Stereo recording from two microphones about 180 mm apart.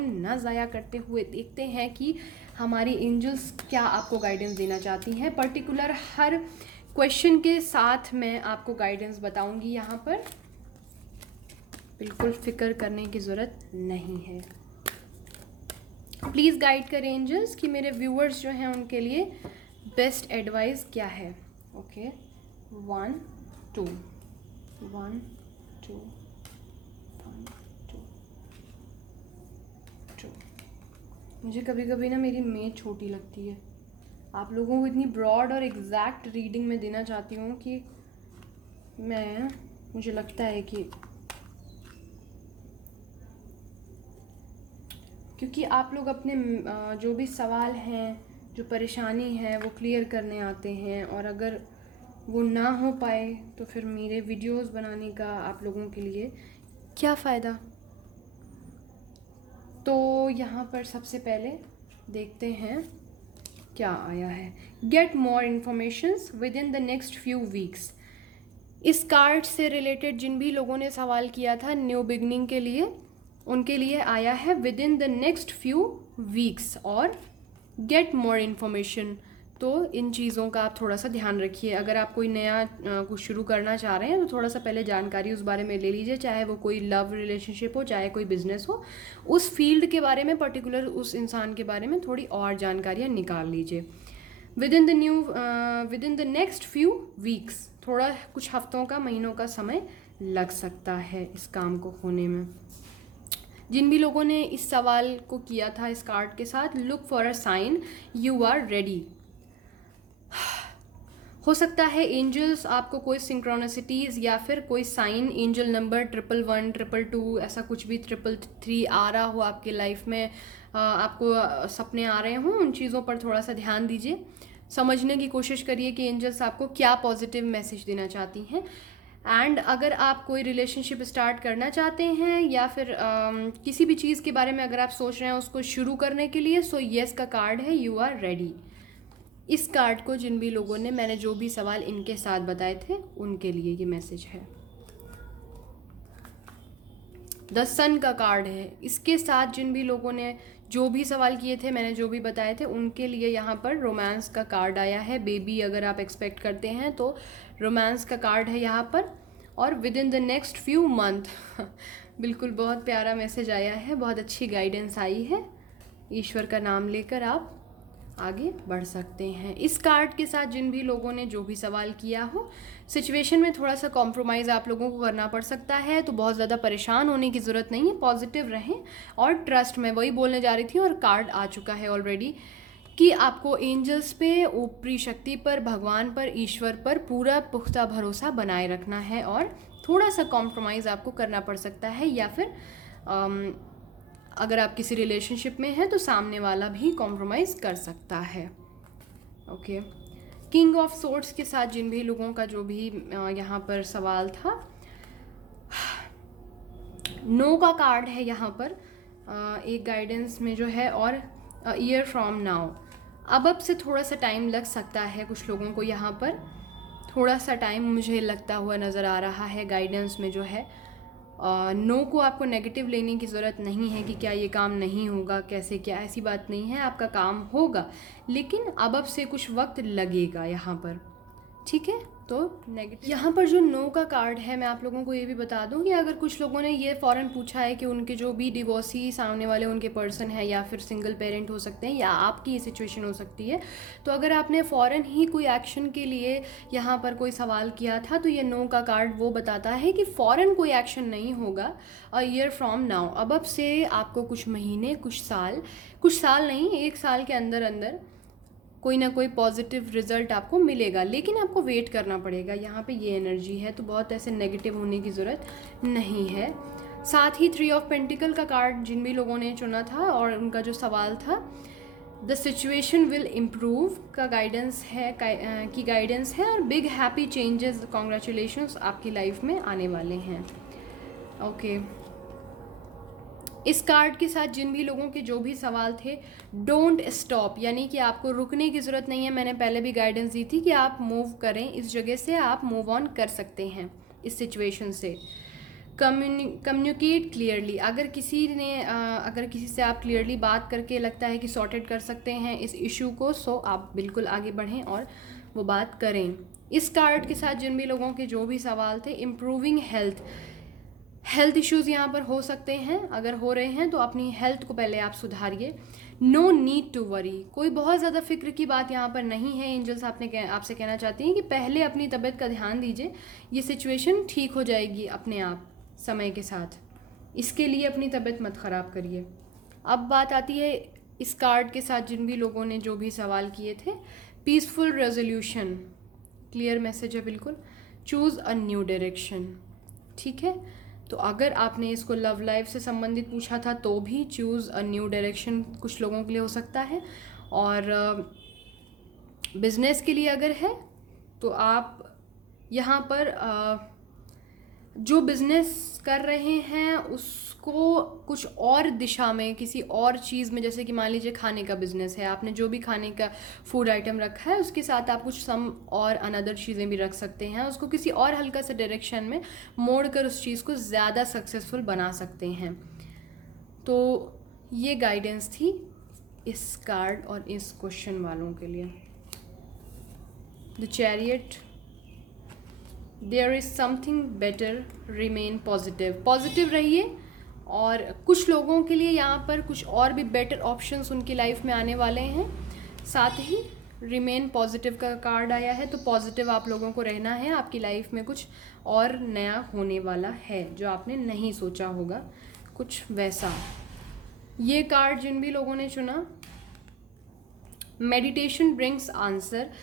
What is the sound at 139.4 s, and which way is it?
Speech, 50° right (ahead or behind).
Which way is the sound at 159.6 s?
50° right (ahead or behind).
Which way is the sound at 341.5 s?
45° right (ahead or behind).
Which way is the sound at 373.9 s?
50° right (ahead or behind).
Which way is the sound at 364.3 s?
50° right (ahead or behind).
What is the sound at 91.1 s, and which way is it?
A woman's voice, 45° right (ahead or behind).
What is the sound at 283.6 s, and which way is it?
A woman's voice, 45° right (ahead or behind).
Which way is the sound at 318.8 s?
50° right (ahead or behind).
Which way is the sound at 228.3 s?
50° right (ahead or behind).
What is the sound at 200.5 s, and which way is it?
A woman's voice, 50° right (ahead or behind).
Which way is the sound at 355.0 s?
50° right (ahead or behind).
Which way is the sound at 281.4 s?
50° right (ahead or behind).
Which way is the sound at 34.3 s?
55° right (ahead or behind).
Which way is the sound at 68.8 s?
40° right (ahead or behind).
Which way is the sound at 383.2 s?
50° right (ahead or behind).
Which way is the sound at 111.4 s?
50° right (ahead or behind).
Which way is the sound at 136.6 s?
45° right (ahead or behind).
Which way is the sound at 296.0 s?
50° right (ahead or behind).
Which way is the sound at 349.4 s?
45° right (ahead or behind).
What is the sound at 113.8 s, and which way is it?
A woman's voice, 50° right (ahead or behind).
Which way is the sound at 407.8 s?
50° right (ahead or behind).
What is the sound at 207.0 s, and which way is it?
A woman's voice, 50° right (ahead or behind).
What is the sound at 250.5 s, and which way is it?
A woman's voice, 45° right (ahead or behind).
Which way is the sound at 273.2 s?
50° right (ahead or behind).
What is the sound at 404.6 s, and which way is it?
Speech, 45° right (ahead or behind).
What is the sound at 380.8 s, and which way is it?
A woman's voice, 50° right (ahead or behind).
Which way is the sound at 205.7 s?
50° right (ahead or behind).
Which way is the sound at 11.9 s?
55° right (ahead or behind).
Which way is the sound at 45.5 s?
55° right (ahead or behind).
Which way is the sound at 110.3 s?
40° right (ahead or behind).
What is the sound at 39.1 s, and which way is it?
Speech, 55° right (ahead or behind).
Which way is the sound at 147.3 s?
50° right (ahead or behind).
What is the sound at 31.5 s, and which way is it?
Speech, 55° right (ahead or behind).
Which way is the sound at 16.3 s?
55° right (ahead or behind).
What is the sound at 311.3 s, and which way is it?
A woman's voice, 45° right (ahead or behind).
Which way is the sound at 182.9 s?
50° right (ahead or behind).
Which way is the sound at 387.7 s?
50° right (ahead or behind).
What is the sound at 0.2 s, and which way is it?
A woman's voice, 55° right (ahead or behind).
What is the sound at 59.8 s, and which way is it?
A woman's voice, 60° right (ahead or behind).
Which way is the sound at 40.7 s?
5° right (ahead or behind).